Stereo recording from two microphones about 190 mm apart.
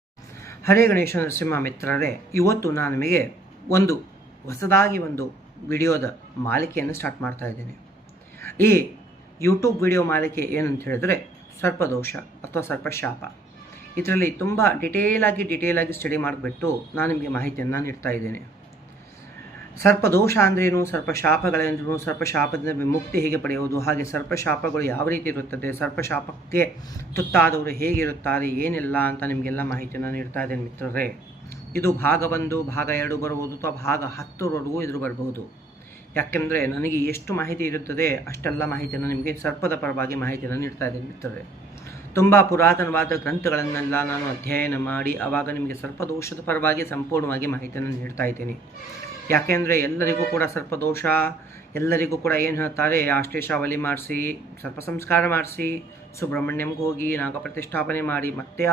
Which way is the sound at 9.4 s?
15° left (ahead or behind).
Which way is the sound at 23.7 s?
15° left (ahead or behind).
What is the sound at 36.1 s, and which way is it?
A man's voice, 10° left (ahead or behind).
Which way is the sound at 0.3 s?
15° left (ahead or behind).